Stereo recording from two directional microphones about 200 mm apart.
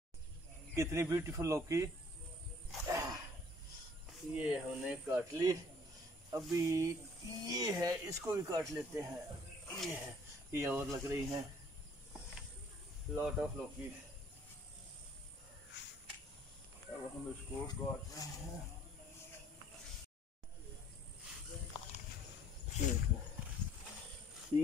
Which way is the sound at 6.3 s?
15° right (ahead or behind).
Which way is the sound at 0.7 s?
15° right (ahead or behind).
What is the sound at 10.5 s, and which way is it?
Speech, 10° right (ahead or behind).